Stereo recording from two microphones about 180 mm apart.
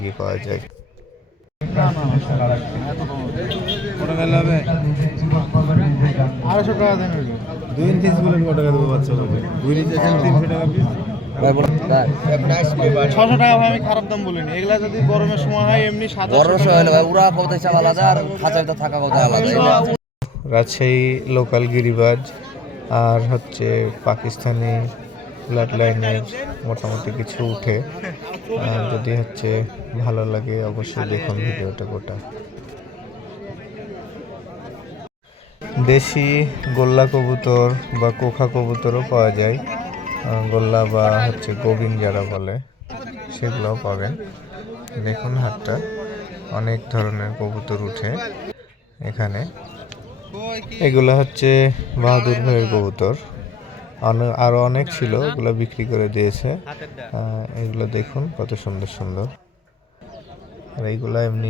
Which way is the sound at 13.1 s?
40° left (ahead or behind).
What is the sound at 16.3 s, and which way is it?
A man's voice, 60° right (ahead or behind).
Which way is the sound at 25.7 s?
45° left (ahead or behind).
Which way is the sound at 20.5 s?
30° left (ahead or behind).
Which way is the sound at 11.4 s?
55° right (ahead or behind).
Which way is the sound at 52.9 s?
35° left (ahead or behind).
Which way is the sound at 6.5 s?
35° left (ahead or behind).